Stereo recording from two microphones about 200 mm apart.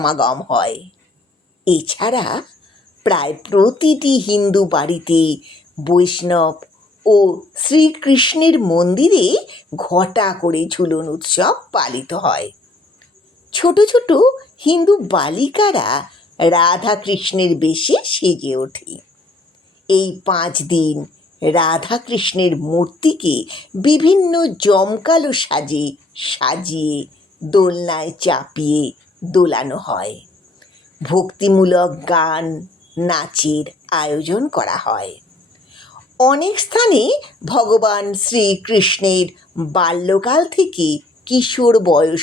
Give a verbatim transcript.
সমাগম হয়। এছাড়া প্রায় প্রতিটি হিন্দু বাড়িতে বৈষ্ণব ও শ্রীকৃষ্ণের মন্দিরে ঘটা করে ঝুলন উৎসব পালিত হয়। ছোট ছোট হিন্দু বালিকারা রাধা কৃষ্ণের বেশে সেজে ওঠে। এই পাঁচ দিন রাধা কৃষ্ণের মূর্তিকে বিভিন্ন জমকালো সাজে সাজিয়ে দোলনায় চাপিয়ে দোলানো হয়। ভক্তিমূলক গান নাচের আয়োজন করা হয়। অনেক স্থানে ভগবান শ্রীকৃষ্ণের বাল্যকাল থেকে কিশোর বয়স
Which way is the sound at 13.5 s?
25° left (ahead or behind).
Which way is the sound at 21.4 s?
25° left (ahead or behind).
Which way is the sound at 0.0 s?
25° left (ahead or behind).